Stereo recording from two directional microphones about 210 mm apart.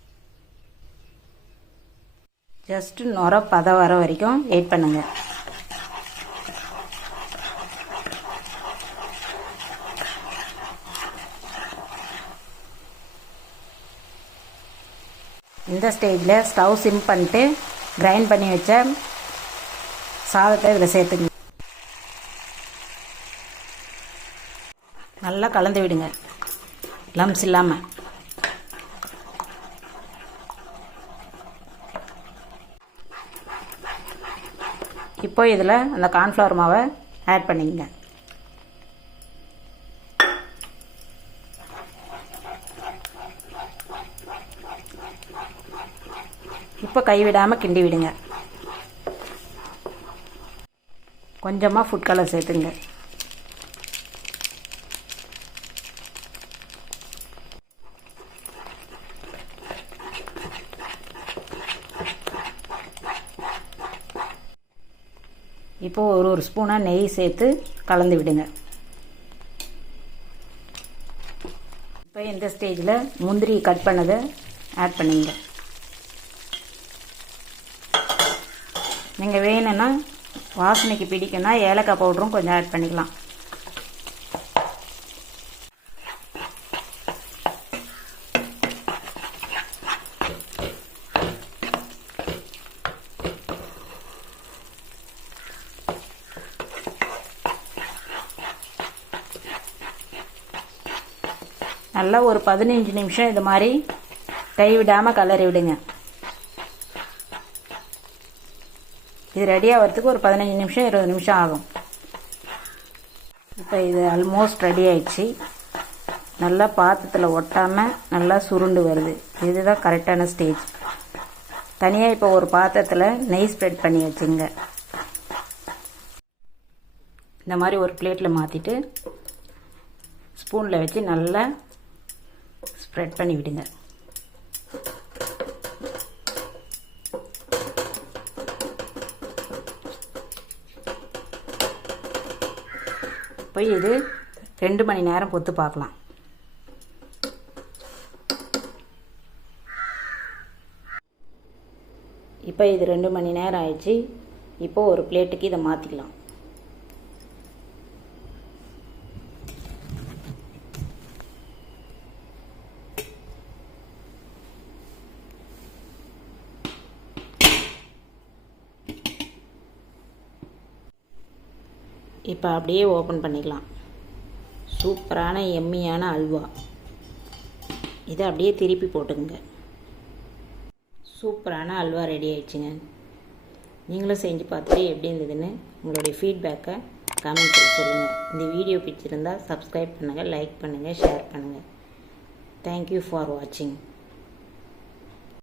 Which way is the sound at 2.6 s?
Centre (ahead or behind).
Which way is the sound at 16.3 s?
10° right (ahead or behind).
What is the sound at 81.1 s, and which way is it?
Speech, 10° right (ahead or behind).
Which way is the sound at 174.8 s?
Centre (ahead or behind).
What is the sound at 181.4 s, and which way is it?
Speech, 5° right (ahead or behind).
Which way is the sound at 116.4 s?
10° right (ahead or behind).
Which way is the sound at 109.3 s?
10° right (ahead or behind).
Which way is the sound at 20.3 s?
10° right (ahead or behind).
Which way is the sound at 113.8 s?
10° right (ahead or behind).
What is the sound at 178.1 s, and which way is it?
Speech, centre (ahead or behind).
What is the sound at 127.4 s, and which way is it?
Speech, 5° right (ahead or behind).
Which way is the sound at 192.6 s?
Centre (ahead or behind).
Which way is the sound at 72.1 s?
10° right (ahead or behind).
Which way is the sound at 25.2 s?
10° right (ahead or behind).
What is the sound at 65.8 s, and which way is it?
Speech, 10° right (ahead or behind).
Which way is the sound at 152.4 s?
5° right (ahead or behind).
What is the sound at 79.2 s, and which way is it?
Speech, 10° right (ahead or behind).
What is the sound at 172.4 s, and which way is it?
A woman's voice, centre (ahead or behind).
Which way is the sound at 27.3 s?
Centre (ahead or behind).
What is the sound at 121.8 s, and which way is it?
Speech, 10° right (ahead or behind).